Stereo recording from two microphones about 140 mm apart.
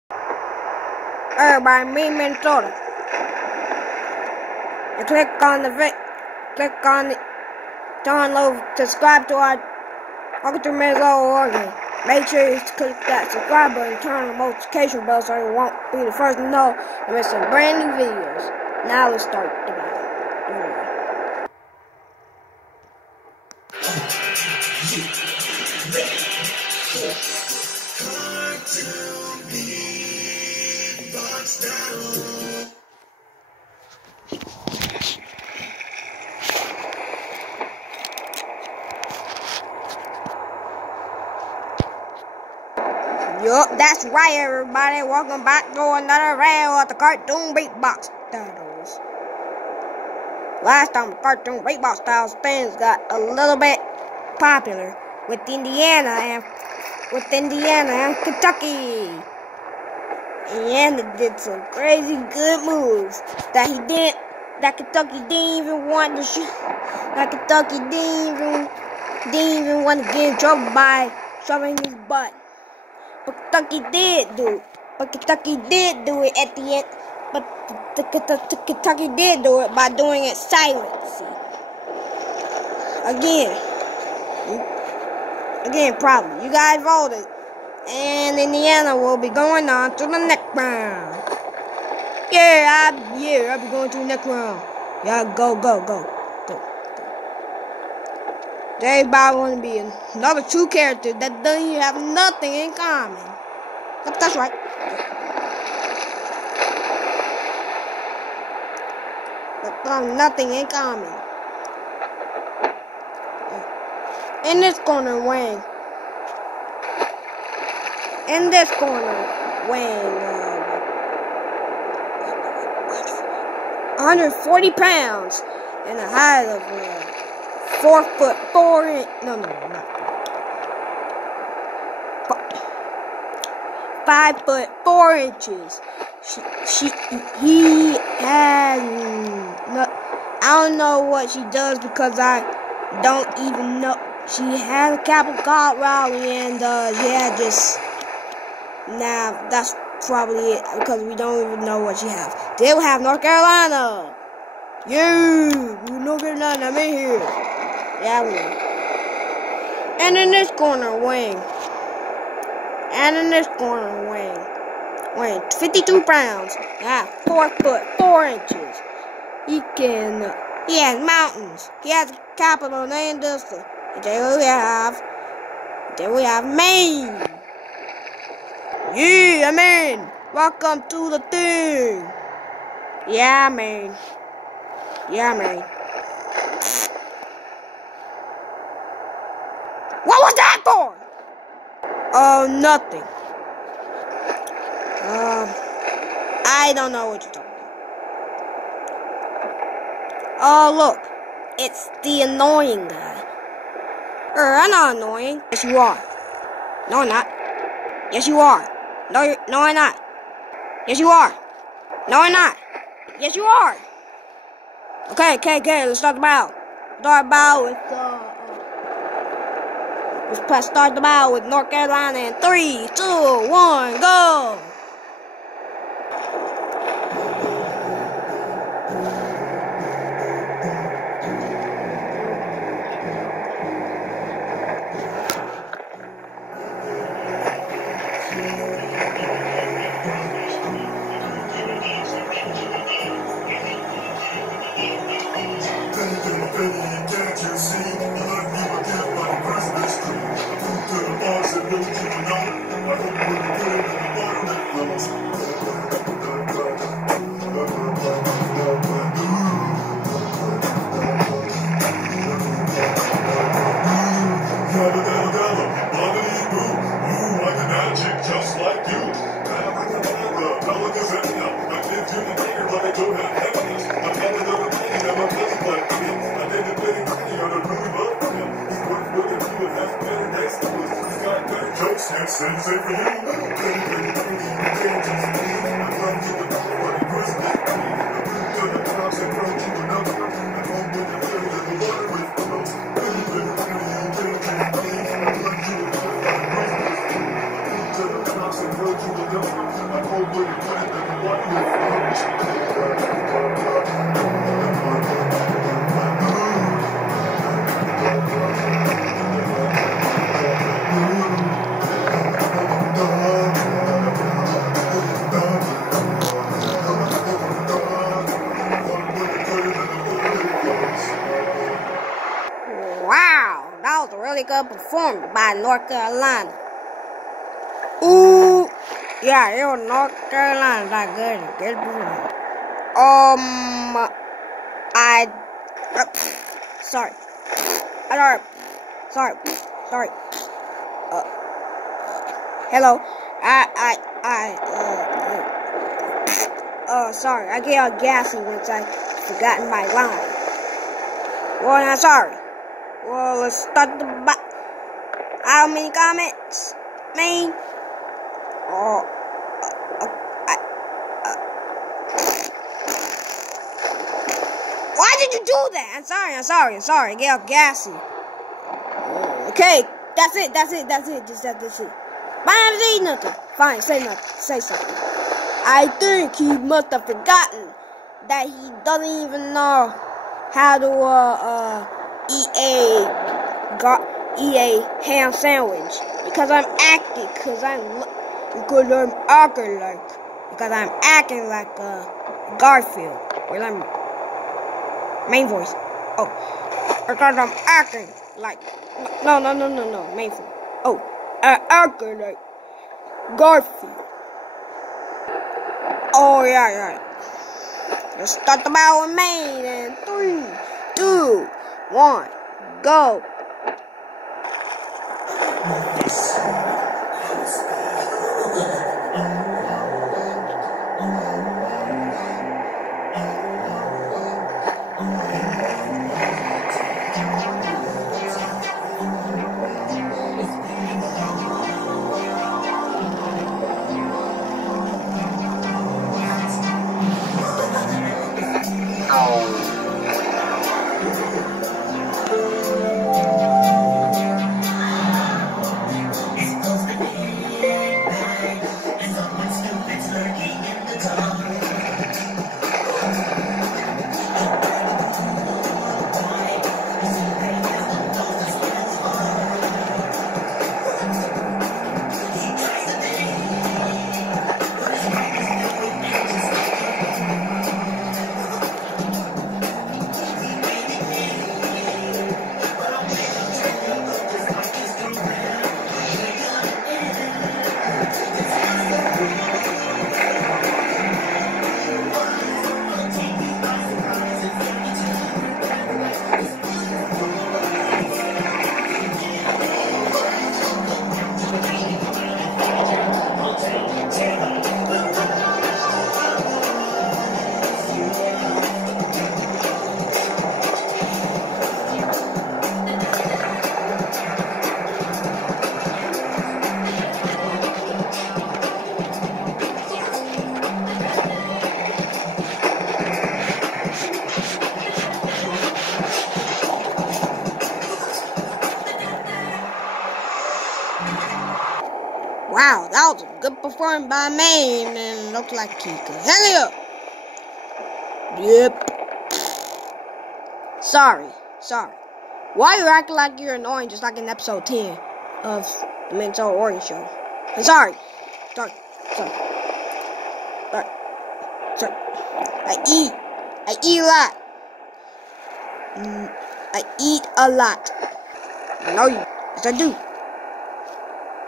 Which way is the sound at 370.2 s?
10° right (ahead or behind).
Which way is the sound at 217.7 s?
25° left (ahead or behind).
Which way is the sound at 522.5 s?
5° right (ahead or behind).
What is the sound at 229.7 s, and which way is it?
Music, 5° right (ahead or behind).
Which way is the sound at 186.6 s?
5° right (ahead or behind).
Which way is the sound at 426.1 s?
90° right.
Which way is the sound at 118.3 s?
10° right (ahead or behind).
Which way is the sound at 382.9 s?
30° left (ahead or behind).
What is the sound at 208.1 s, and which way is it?
Speech, 5° right (ahead or behind).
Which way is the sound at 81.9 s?
25° left (ahead or behind).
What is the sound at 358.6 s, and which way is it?
Speech, 20° left (ahead or behind).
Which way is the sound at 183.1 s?
10° right (ahead or behind).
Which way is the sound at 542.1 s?
20° left (ahead or behind).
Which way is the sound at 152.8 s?
Centre (ahead or behind).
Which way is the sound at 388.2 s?
25° left (ahead or behind).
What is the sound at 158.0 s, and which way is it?
A woman's voice, centre (ahead or behind).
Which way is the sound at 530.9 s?
10° right (ahead or behind).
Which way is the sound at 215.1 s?
5° right (ahead or behind).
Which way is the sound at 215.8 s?
5° right (ahead or behind).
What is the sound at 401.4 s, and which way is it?
A woman's voice, 5° right (ahead or behind).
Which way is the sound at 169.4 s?
35° left (ahead or behind).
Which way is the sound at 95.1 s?
Centre (ahead or behind).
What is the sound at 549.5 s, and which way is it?
Speech, 10° right (ahead or behind).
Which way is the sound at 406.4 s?
5° right (ahead or behind).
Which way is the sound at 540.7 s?
10° right (ahead or behind).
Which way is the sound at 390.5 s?
Centre (ahead or behind).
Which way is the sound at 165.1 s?
Centre (ahead or behind).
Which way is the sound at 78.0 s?
15° right (ahead or behind).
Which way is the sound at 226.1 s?
35° left (ahead or behind).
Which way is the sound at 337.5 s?
10° right (ahead or behind).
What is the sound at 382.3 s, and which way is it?
Speech, 60° right (ahead or behind).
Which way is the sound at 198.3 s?
50° right (ahead or behind).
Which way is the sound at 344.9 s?
25° left (ahead or behind).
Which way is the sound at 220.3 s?
10° left (ahead or behind).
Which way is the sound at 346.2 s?
20° left (ahead or behind).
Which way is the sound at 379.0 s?
15° right (ahead or behind).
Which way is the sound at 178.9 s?
5° right (ahead or behind).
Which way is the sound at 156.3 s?
Centre (ahead or behind).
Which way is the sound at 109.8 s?
5° right (ahead or behind).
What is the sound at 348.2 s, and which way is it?
Speech, 25° left (ahead or behind).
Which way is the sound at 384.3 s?
60° right (ahead or behind).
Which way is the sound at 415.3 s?
35° left (ahead or behind).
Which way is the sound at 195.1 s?
15° left (ahead or behind).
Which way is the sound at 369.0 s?
30° left (ahead or behind).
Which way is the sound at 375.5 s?
30° left (ahead or behind).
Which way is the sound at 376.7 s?
10° right (ahead or behind).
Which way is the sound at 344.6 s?
45° left (ahead or behind).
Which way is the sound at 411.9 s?
Centre (ahead or behind).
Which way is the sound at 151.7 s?
25° left (ahead or behind).